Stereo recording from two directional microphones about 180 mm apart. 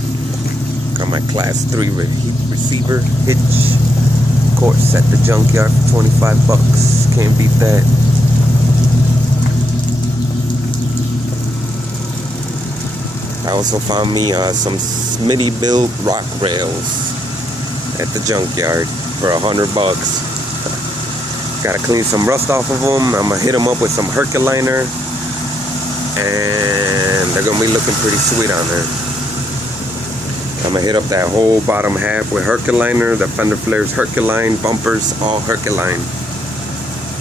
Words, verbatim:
Got my class three receiver hitch. Of course, at the junkyard for twenty-five bucks. Can't beat that. I also found me uh, some Smitty built rock rails at the junkyard for a hundred bucks. Gotta clean some rust off of them. I'm gonna hit them up with some Herculiner, and they're gonna be looking pretty sweet on there. I'm gonna hit up that whole bottom half with Herculiner, the fender flares Herculine, bumpers all Herculine.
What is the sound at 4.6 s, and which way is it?
Speech, 15° right (ahead or behind).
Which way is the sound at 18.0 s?
20° right (ahead or behind).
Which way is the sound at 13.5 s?
25° right (ahead or behind).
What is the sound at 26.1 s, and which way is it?
Speech, 20° right (ahead or behind).